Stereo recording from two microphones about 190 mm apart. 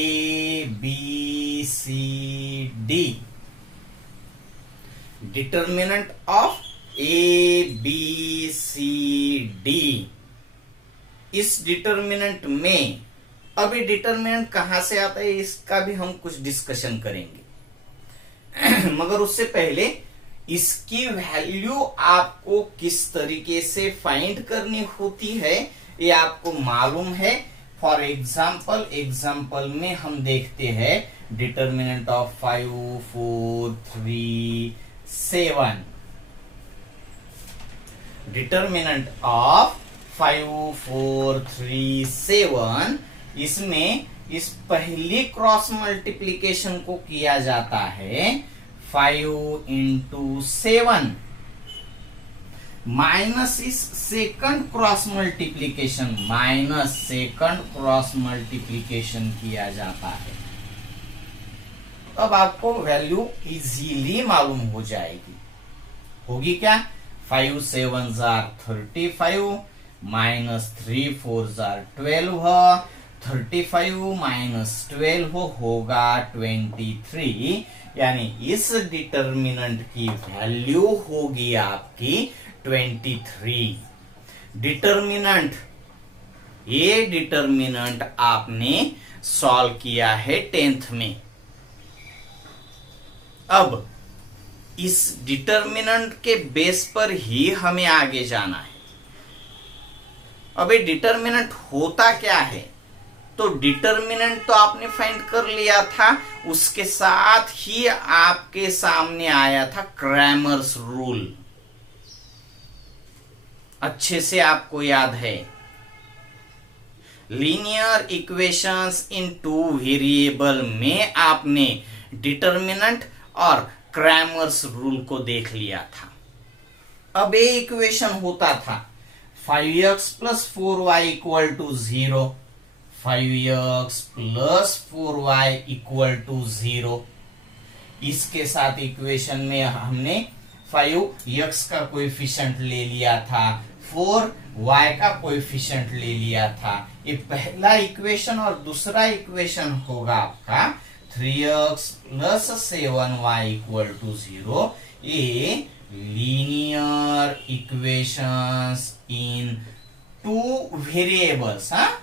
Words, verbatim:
A, B, C, D. Determinant of A, B, C, D. इस determinant में अभी determinant कहां से आता है इसका भी हम कुछ डिस्कशन करेंगे मगर उससे पहले इसकी वैल्यू आपको किस तरीके से फाइंड करनी होती है ये आपको मालूम है। फॉर एग्जाम्पल एग्जाम्पल में हम देखते हैं determinant of five four three seven. Determinant of five four three seven, इसमें इस पहली क्रॉस मल्टीप्लीकेशन को किया जाता है फाइव इंटू सेवन माइनस इस second cross multiplication minus second cross multiplication किया जाता है। अब आपको वैल्यू इजीली मालूम हो जाएगी। होगी क्या? Five seven jar thirty five minus three four jar twelve, thirty five minus twelve होगा ट्वेंटी थ्री, यानी इस डिटर्मिनेंट की वैल्यू होगी आपकी ट्वेंटी थ्री। डिटर्मिनेंट, ये डिटर्मिनेंट आपने सॉल्व किया है टेंथ में। अब इस डिटर्मिनेंट के बेस पर ही हमें आगे जाना है। अब ये डिटर्मिनेंट होता क्या है? तो डिटर्मिनेंट तो आपने फाइंड कर लिया था, उसके साथ ही आपके सामने आया था क्रैमर्स रूल। अच्छे से आपको याद है, लीनियर इक्वेशंस इन टू वेरिएबल में आपने डिटर्मिनेंट और क्रैमर्स रूल को देख लिया था। अब ये इक्वेशन होता था five x plus four Y equal to zero, five x plus four Y equal to zero. इसके साथ इक्वेशन में हमने फाइव एक्स का कोएफिशिएंट ले लिया था, फोर वाई का कोएफिशिएंट ले लिया था। ये पहला इक्वेशन और दूसरा इक्वेशन होगा आपका three x plus seven Y equal to zero. ये लीनियर इक्वेशंस इन टू वेरिएबल्स, हाँ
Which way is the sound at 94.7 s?
Centre (ahead or behind).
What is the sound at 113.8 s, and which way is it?
Speech, centre (ahead or behind).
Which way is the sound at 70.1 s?
Centre (ahead or behind).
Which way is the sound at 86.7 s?
10° right (ahead or behind).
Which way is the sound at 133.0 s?
25° right (ahead or behind).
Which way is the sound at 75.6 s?
5° right (ahead or behind).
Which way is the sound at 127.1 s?
10° right (ahead or behind).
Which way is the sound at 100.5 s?
Centre (ahead or behind).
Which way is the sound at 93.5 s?
Centre (ahead or behind).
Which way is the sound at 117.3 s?
Centre (ahead or behind).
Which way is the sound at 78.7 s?
15° right (ahead or behind).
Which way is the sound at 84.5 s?
15° right (ahead or behind).